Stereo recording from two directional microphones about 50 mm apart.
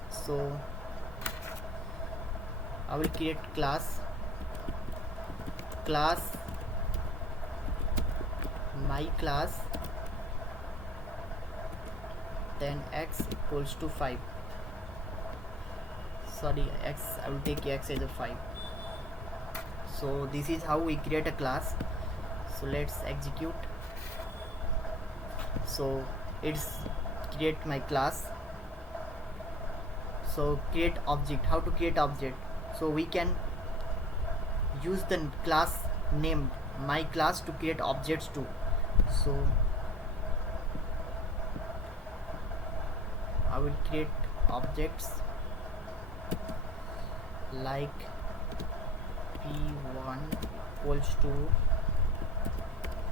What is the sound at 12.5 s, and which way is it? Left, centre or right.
Speech, centre.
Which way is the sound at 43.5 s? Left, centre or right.
Centre.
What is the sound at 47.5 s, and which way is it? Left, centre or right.
Speech, centre.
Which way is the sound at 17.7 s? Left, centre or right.
Centre.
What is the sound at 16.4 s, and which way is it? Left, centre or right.
Speech, centre.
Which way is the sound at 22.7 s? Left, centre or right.
Centre.